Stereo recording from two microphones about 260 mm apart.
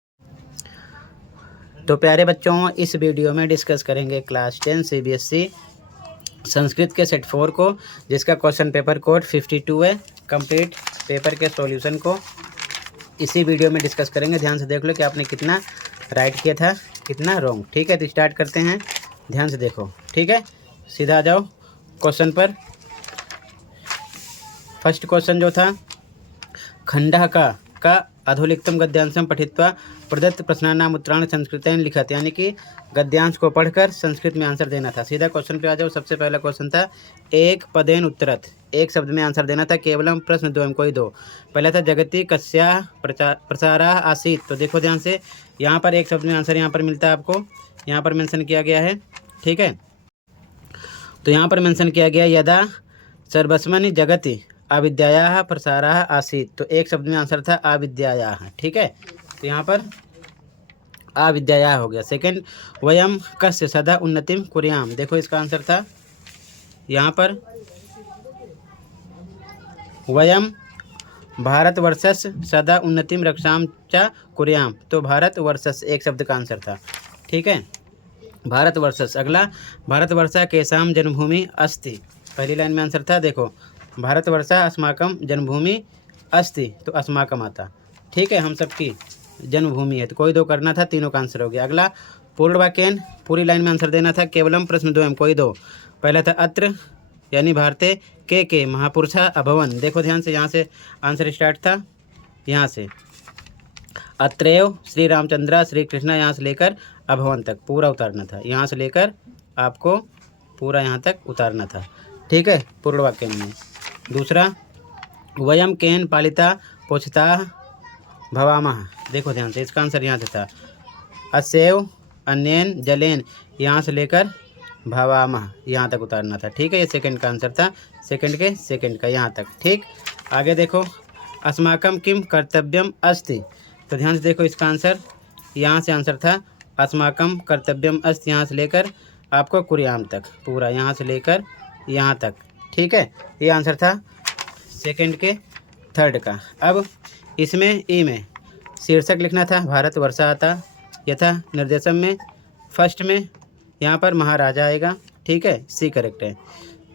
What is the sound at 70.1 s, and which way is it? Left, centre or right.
Speech, left.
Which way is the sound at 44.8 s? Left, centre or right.
Left.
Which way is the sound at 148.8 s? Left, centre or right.
Centre.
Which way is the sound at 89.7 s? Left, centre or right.
Left.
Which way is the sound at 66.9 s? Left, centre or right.
Left.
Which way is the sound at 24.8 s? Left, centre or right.
Centre.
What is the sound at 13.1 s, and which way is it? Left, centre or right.
Speech, centre.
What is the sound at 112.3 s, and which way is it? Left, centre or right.
A man's voice, centre.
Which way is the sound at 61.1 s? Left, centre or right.
Centre.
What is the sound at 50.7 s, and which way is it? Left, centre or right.
Speech, centre.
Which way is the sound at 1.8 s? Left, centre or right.
Centre.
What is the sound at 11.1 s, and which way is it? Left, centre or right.
Speech, centre.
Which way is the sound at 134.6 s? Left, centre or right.
Left.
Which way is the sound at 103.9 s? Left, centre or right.
Centre.